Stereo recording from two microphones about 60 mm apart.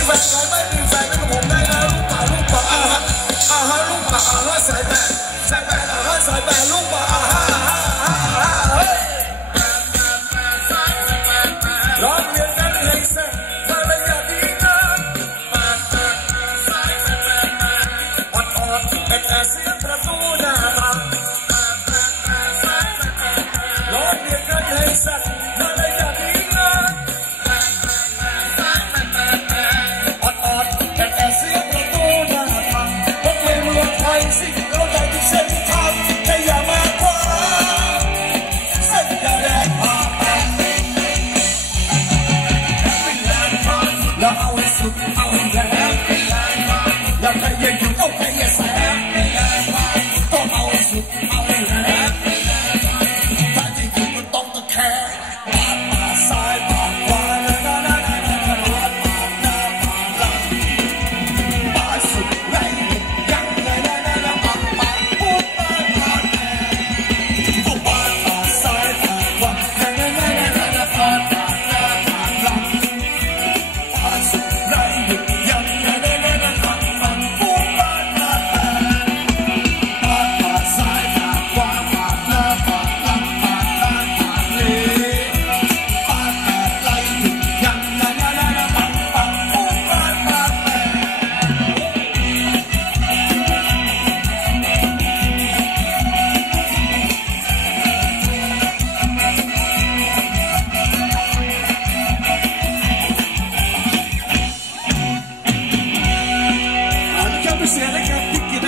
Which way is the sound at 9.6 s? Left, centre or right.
Right.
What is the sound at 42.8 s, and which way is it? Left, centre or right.
Music, right.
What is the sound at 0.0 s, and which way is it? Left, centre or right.
Music, centre.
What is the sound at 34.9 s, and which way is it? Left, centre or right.
Music, centre.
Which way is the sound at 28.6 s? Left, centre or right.
Right.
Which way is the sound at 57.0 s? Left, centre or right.
Right.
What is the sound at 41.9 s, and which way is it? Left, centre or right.
Music, centre.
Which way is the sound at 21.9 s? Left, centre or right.
Right.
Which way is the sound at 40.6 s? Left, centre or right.
Right.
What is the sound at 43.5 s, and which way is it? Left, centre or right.
Music, right.